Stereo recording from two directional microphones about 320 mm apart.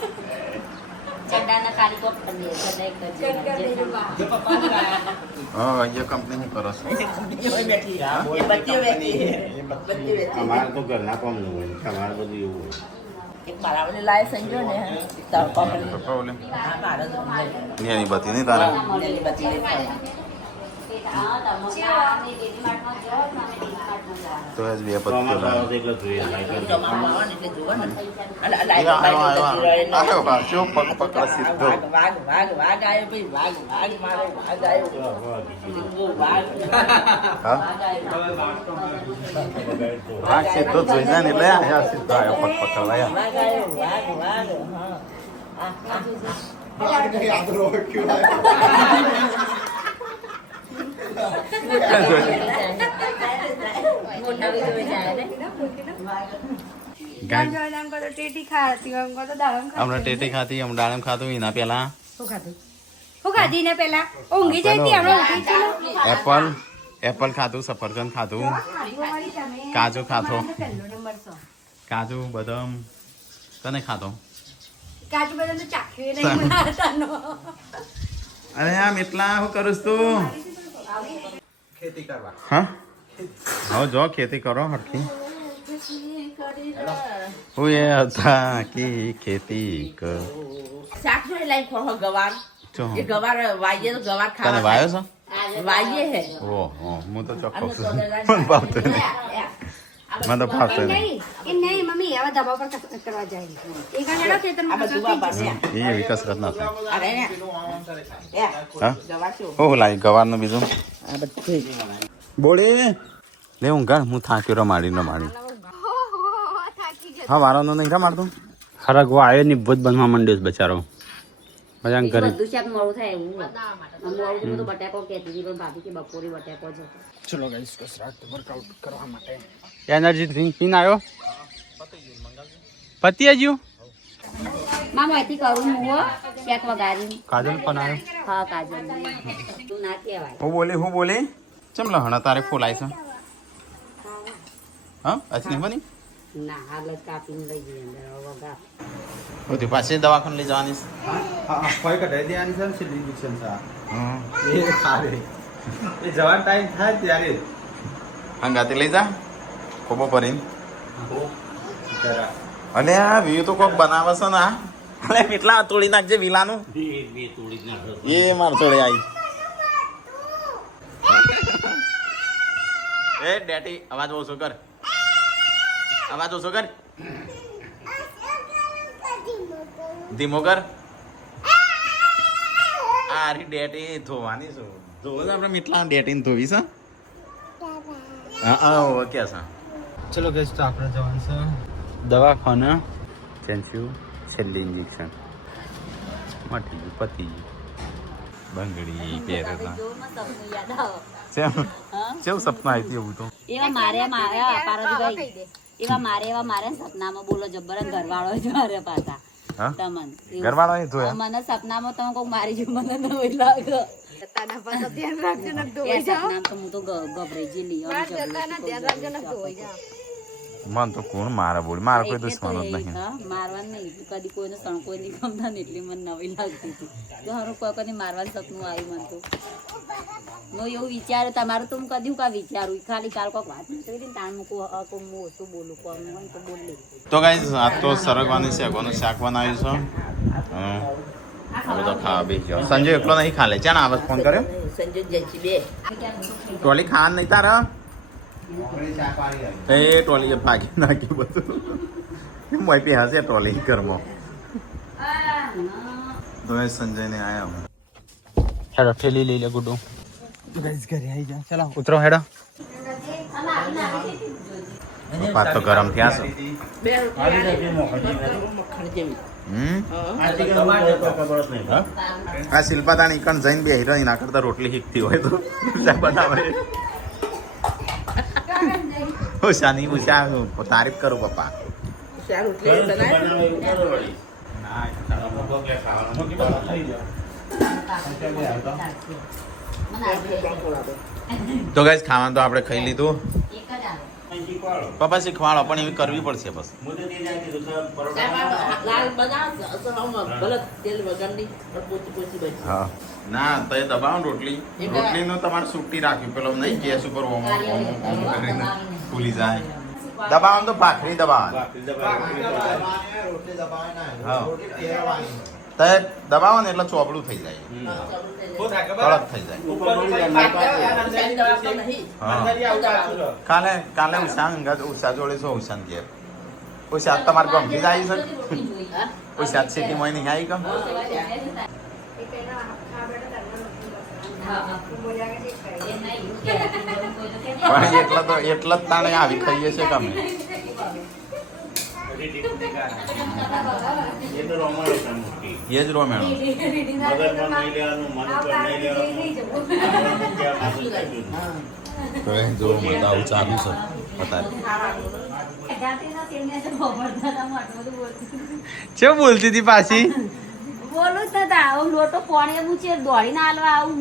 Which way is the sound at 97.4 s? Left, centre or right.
Centre.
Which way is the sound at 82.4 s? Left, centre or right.
Centre.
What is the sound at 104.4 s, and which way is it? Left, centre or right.
A woman's voice, left.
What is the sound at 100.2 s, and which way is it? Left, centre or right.
Speech, centre.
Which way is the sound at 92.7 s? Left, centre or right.
Centre.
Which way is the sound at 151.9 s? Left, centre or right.
Centre.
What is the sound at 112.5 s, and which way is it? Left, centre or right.
Speech, centre.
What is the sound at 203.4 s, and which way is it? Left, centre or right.
A man's voice, centre.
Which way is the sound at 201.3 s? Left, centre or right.
Centre.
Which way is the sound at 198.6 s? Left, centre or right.
Centre.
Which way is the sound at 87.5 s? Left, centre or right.
Centre.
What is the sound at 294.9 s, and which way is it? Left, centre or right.
A man's voice, centre.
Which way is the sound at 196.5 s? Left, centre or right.
Centre.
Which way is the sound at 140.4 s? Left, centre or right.
Centre.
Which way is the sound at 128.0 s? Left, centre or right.
Left.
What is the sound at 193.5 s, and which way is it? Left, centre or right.
Speech, centre.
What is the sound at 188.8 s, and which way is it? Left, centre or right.
Speech, centre.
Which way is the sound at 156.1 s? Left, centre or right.
Centre.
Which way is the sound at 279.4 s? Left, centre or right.
Centre.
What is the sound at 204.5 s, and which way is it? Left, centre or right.
Speech, centre.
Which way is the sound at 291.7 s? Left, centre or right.
Centre.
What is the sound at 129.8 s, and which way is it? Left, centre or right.
Speech, centre.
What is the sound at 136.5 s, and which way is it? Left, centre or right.
A woman's voice, centre.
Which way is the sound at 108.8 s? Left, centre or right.
Centre.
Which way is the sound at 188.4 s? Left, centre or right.
Left.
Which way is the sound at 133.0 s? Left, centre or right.
Centre.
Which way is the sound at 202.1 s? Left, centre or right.
Centre.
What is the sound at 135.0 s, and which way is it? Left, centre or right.
Speech, centre.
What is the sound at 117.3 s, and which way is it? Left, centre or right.
Speech, centre.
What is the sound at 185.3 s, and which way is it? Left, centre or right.
A man's voice, left.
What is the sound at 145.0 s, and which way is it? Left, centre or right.
A woman's voice, centre.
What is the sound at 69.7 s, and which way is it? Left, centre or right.
A woman's voice, centre.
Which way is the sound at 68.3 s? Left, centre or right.
Centre.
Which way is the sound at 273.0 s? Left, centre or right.
Centre.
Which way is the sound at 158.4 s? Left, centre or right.
Centre.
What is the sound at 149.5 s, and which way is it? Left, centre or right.
A woman's voice, centre.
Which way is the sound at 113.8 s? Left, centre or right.
Centre.